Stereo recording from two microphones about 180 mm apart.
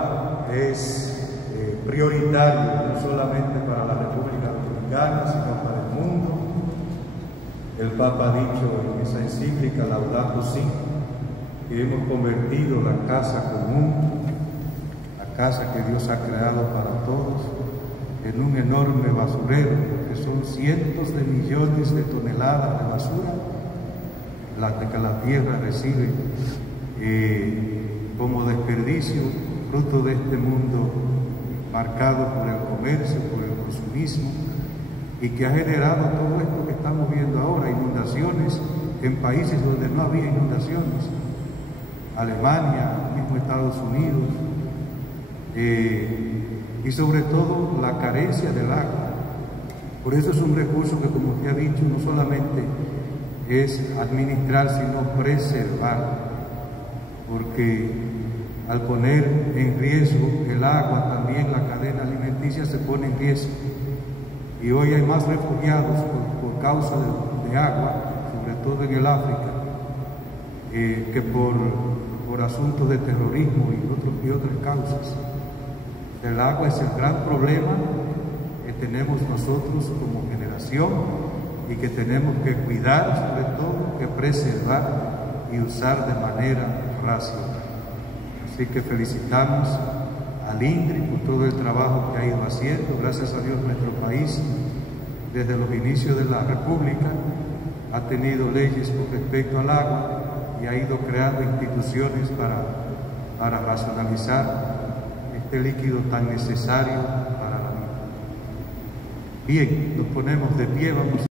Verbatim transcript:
Es eh, prioritario no solamente para la República Dominicana, sino para el mundo. El Papa ha dicho en esa encíclica Laudato Si que hemos convertido la casa común, la casa que Dios ha creado para todos, en un enorme basurero, que son cientos de millones de toneladas de basura la que la tierra recibe eh, como desperdicio, fruto de este mundo marcado por el comercio, por el consumismo, y que ha generado todo esto que estamos viendo ahora, inundaciones en países donde no había inundaciones, Alemania, mismo Estados Unidos, eh, y sobre todo la carencia del agua. Por eso es un recurso que, como usted ha dicho, no solamente es administrar, sino preservar, porque al poner en riesgo el agua, también la cadena alimenticia se pone en riesgo. Y hoy hay más refugiados por, por causa de, de agua, sobre todo en el África, eh, que por, por asuntos de terrorismo y, otros, y otras causas. El agua es el gran problema que tenemos nosotros como generación y que tenemos que cuidar, sobre todo, que preservar y usar de manera racional. Así que felicitamos al INDRI por todo el trabajo que ha ido haciendo. Gracias a Dios, nuestro país, desde los inicios de la República, ha tenido leyes con respecto al agua y ha ido creando instituciones para, para racionalizar este líquido tan necesario para la vida. Bien, nos ponemos de pie, vamos a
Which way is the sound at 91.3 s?
55° left (ahead or behind).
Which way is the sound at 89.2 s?
55° left (ahead or behind).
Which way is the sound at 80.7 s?
55° left (ahead or behind).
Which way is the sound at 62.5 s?
50° left (ahead or behind).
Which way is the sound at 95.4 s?
50° left (ahead or behind).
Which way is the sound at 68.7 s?
55° left (ahead or behind).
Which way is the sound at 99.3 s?
55° left (ahead or behind).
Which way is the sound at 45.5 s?
55° left (ahead or behind).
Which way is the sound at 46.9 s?
55° left (ahead or behind).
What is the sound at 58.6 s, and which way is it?
A man's voice, 55° left (ahead or behind).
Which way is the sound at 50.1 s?
55° left (ahead or behind).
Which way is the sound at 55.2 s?
50° left (ahead or behind).